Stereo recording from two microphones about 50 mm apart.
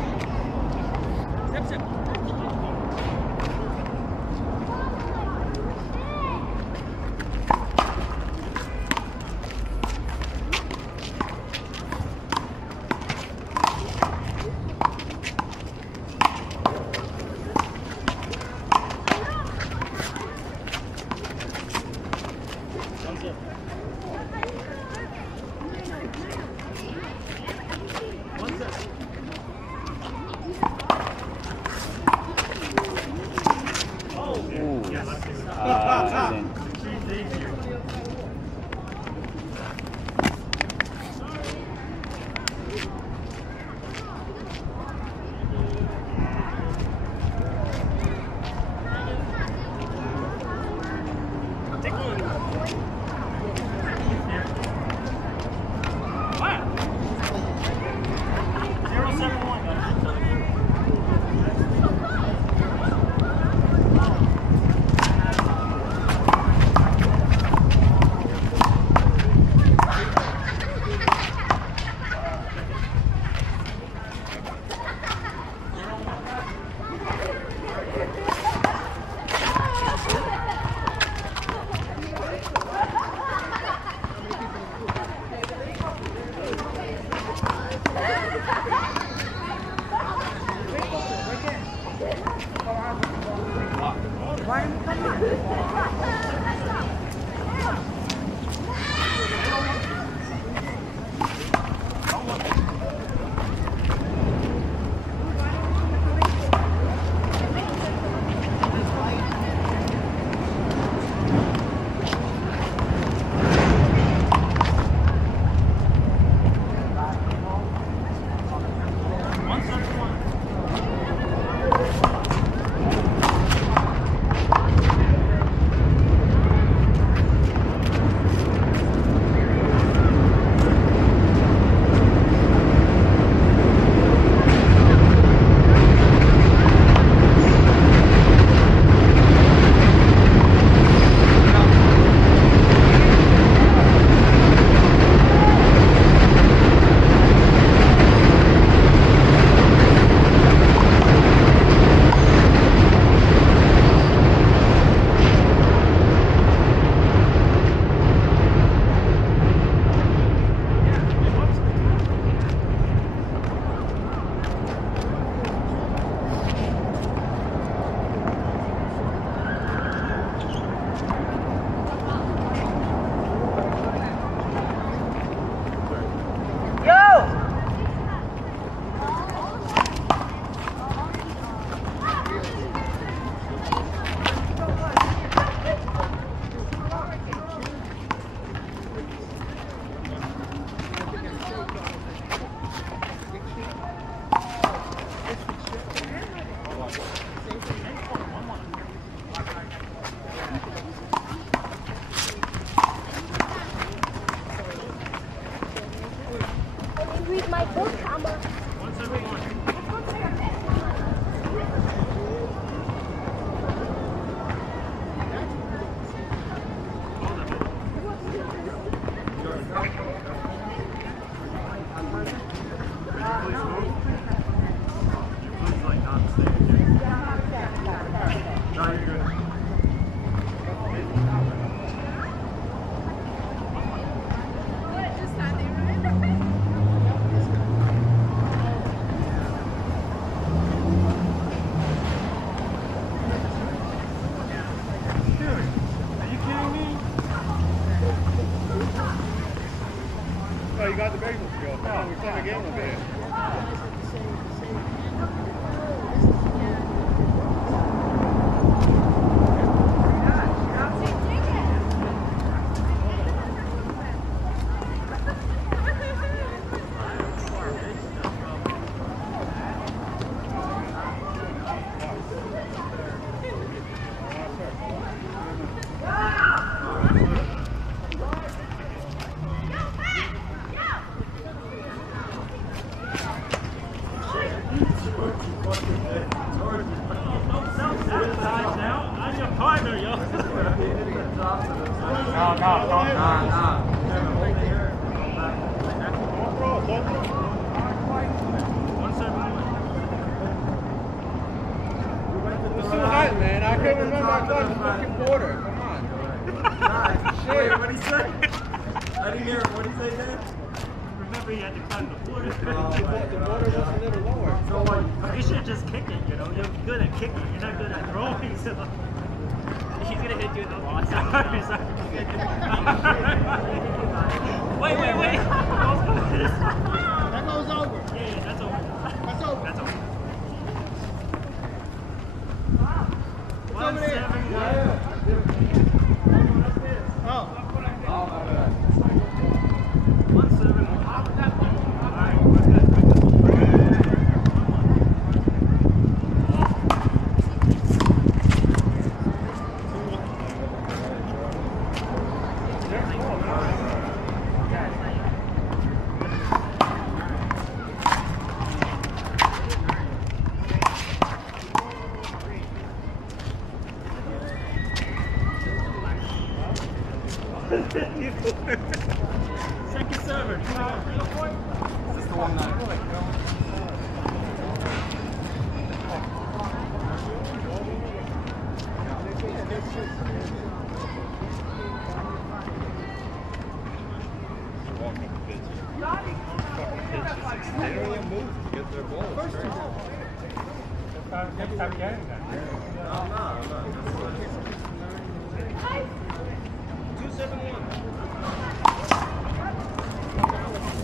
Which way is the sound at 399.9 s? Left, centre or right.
Right.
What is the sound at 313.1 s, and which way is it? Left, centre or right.
Speech, right.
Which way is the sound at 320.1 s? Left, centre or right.
Centre.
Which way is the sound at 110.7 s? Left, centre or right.
Centre.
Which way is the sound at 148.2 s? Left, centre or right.
Centre.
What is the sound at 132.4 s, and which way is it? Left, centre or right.
Vehicle, left.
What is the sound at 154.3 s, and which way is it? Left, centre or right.
Vehicle, right.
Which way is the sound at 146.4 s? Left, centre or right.
Centre.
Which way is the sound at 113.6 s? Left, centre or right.
Centre.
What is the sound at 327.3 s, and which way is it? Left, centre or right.
Vehicle, centre.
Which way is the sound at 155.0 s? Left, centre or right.
Centre.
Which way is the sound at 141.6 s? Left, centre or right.
Centre.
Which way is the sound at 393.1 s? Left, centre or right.
Right.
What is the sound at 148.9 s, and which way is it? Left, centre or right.
Train, centre.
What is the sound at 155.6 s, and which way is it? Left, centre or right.
Vehicle, right.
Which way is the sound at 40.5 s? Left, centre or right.
Left.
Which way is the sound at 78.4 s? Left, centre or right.
Centre.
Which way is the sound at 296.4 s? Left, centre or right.
Centre.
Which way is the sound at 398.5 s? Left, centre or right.
Centre.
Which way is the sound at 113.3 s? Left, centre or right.
Centre.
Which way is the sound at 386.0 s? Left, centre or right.
Right.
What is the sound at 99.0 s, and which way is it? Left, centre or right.
Run, centre.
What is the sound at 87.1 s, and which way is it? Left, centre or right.
Basketball bounce, centre.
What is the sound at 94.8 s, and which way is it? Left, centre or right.
Speech, centre.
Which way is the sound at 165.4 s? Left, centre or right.
Right.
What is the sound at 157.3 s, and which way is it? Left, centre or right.
Vehicle, centre.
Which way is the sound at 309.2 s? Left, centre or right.
Right.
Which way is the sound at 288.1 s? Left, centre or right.
Centre.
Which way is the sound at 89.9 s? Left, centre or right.
Left.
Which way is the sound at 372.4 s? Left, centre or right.
Right.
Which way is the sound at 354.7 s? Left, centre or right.
Centre.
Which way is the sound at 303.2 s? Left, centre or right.
Right.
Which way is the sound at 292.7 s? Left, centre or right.
Right.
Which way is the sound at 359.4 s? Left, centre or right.
Right.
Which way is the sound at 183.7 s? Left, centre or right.
Centre.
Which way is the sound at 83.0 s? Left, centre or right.
Left.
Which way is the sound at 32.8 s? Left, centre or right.
Right.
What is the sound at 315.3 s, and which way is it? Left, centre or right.
A man's voice, centre.